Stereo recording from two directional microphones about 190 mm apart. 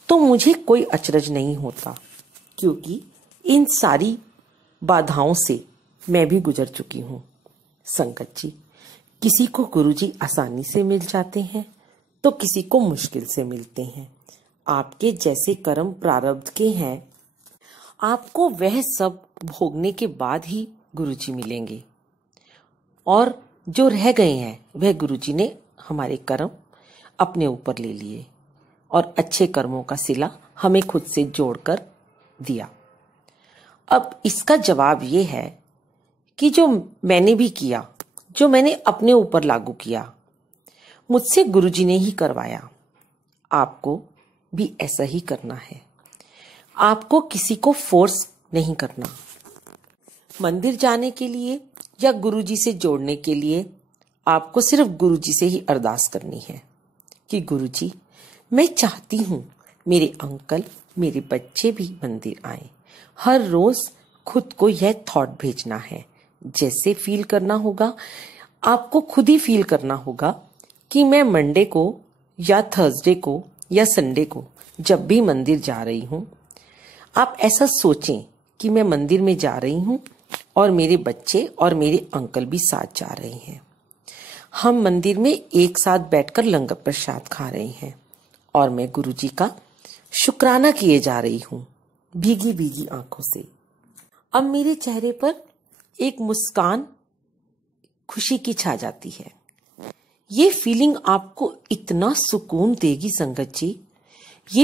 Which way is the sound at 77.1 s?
5° right (ahead or behind).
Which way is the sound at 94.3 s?
20° right (ahead or behind).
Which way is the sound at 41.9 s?
5° left (ahead or behind).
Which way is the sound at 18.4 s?
Centre (ahead or behind).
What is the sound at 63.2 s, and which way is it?
Speech, 5° right (ahead or behind).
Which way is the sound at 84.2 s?
10° right (ahead or behind).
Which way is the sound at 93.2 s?
30° right (ahead or behind).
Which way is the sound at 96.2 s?
5° left (ahead or behind).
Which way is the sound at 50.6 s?
5° right (ahead or behind).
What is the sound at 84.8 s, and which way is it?
A woman's voice, centre (ahead or behind).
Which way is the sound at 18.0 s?
20° right (ahead or behind).